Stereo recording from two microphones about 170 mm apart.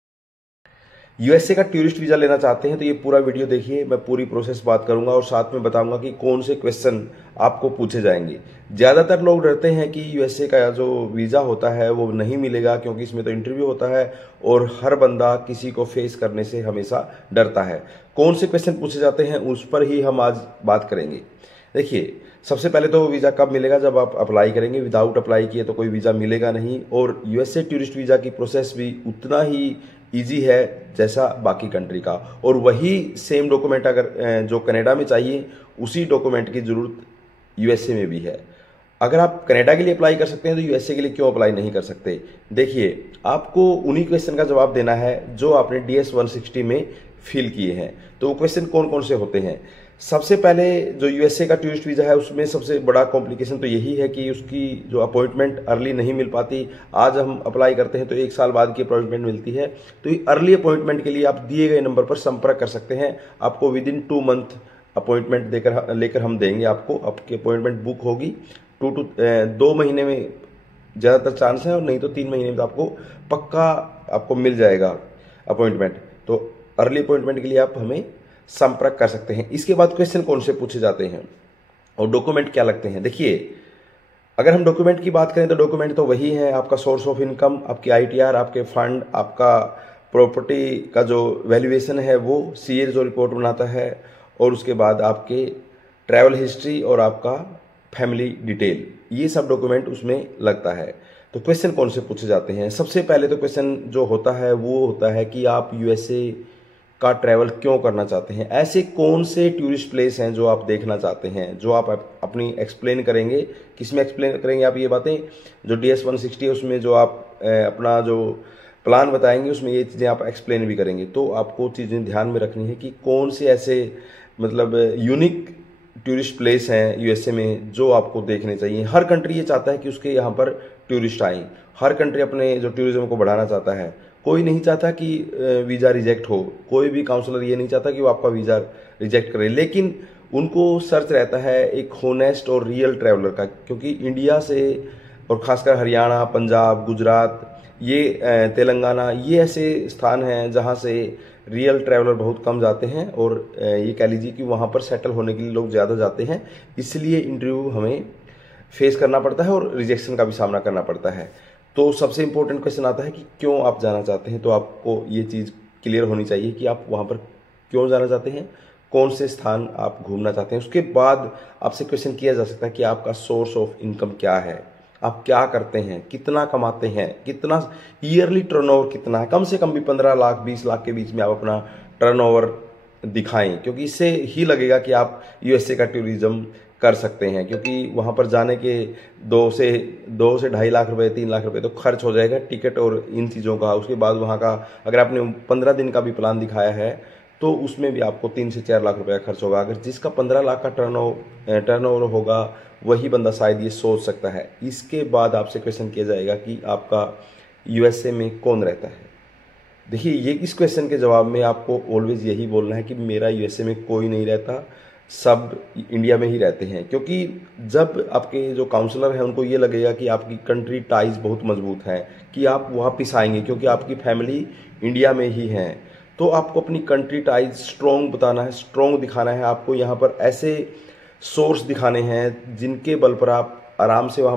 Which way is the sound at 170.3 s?
15° left (ahead or behind).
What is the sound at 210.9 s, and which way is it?
A man's voice, 5° left (ahead or behind).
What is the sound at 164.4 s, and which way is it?
Speech, centre (ahead or behind).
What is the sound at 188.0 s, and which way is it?
Speech, centre (ahead or behind).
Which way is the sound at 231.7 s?
5° left (ahead or behind).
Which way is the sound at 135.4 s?
5° left (ahead or behind).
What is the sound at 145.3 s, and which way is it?
Speech, 5° left (ahead or behind).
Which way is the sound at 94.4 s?
5° left (ahead or behind).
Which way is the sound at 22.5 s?
5° left (ahead or behind).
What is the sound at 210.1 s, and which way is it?
Speech, 5° left (ahead or behind).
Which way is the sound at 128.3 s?
15° left (ahead or behind).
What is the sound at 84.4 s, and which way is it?
Speech, 5° left (ahead or behind).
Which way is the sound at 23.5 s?
5° left (ahead or behind).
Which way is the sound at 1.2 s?
5° left (ahead or behind).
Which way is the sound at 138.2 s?
5° left (ahead or behind).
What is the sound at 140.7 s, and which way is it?
Speech, 10° left (ahead or behind).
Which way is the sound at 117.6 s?
5° left (ahead or behind).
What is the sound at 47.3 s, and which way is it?
A man's voice, 5° left (ahead or behind).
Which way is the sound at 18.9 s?
Centre (ahead or behind).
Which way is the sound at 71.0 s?
10° left (ahead or behind).